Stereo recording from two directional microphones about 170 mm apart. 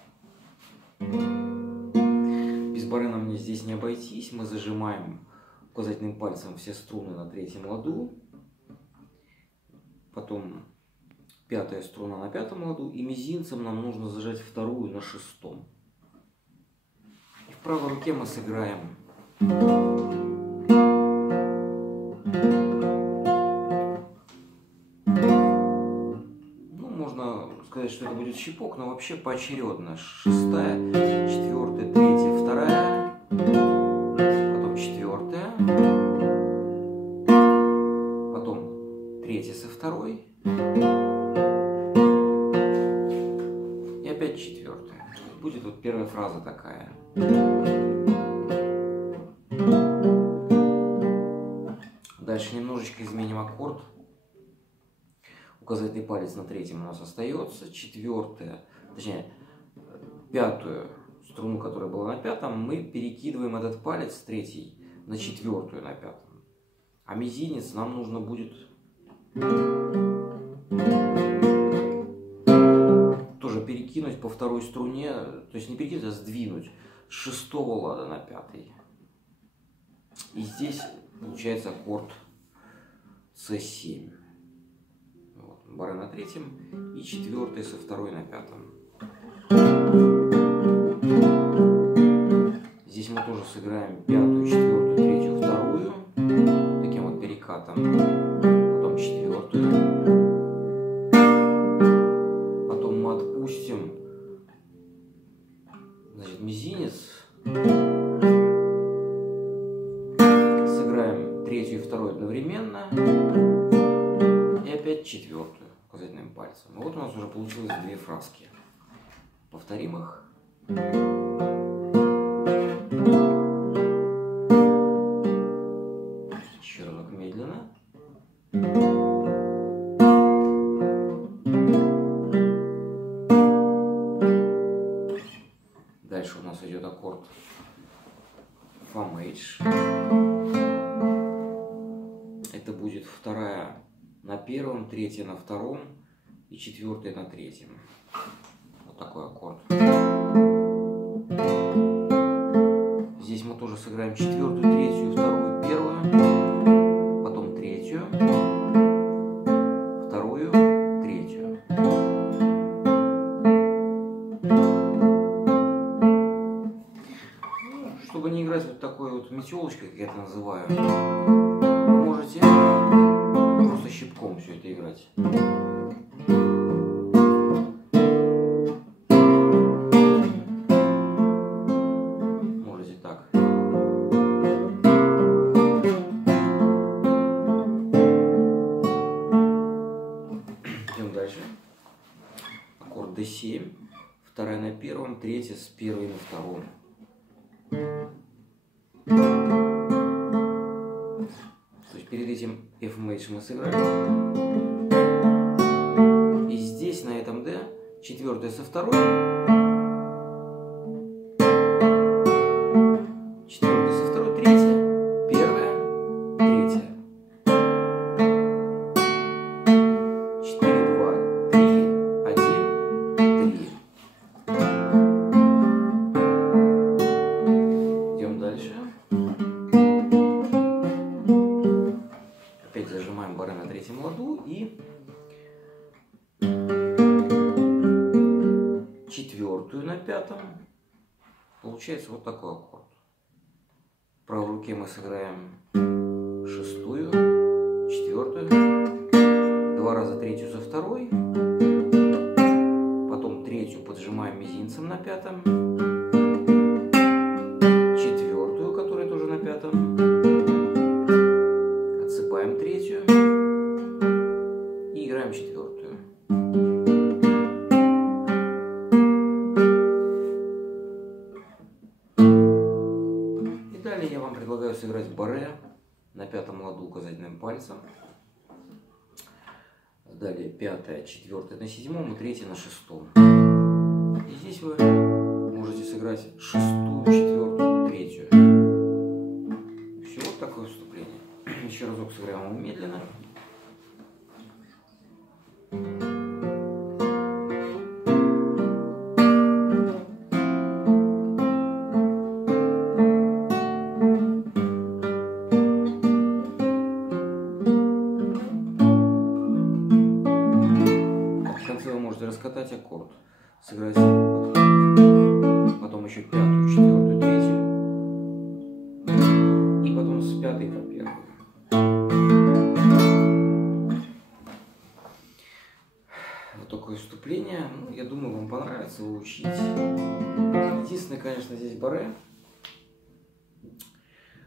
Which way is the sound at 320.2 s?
5° left (ahead or behind).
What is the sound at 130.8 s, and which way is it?
Guitar, 15° right (ahead or behind).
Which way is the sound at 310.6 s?
20° right (ahead or behind).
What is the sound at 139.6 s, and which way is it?
Guitar, 15° right (ahead or behind).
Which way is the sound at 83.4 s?
Centre (ahead or behind).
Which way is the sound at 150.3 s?
10° right (ahead or behind).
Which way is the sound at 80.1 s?
Centre (ahead or behind).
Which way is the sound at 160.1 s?
5° right (ahead or behind).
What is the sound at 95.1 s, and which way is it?
Music, centre (ahead or behind).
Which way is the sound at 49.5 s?
15° right (ahead or behind).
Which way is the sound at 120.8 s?
15° right (ahead or behind).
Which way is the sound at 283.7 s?
5° left (ahead or behind).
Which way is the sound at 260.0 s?
15° right (ahead or behind).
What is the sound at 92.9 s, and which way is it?
Speech, 5° right (ahead or behind).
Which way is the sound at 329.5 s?
Centre (ahead or behind).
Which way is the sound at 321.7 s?
20° right (ahead or behind).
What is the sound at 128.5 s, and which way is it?
Music, 15° right (ahead or behind).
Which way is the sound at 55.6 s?
Centre (ahead or behind).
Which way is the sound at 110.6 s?
5° right (ahead or behind).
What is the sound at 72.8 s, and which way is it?
Speech, 5° right (ahead or behind).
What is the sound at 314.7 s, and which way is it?
Music, 15° right (ahead or behind).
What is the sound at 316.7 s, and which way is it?
Music, 15° right (ahead or behind).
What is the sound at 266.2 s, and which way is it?
Music, 15° right (ahead or behind).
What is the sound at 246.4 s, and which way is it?
Speech, centre (ahead or behind).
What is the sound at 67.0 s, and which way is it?
Speech, centre (ahead or behind).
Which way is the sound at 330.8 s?
5° left (ahead or behind).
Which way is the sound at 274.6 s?
Centre (ahead or behind).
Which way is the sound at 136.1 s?
Centre (ahead or behind).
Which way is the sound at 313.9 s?
15° right (ahead or behind).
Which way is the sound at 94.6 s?
15° right (ahead or behind).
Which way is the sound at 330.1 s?
15° right (ahead or behind).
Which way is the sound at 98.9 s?
Centre (ahead or behind).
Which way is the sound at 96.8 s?
Centre (ahead or behind).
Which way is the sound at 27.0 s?
Centre (ahead or behind).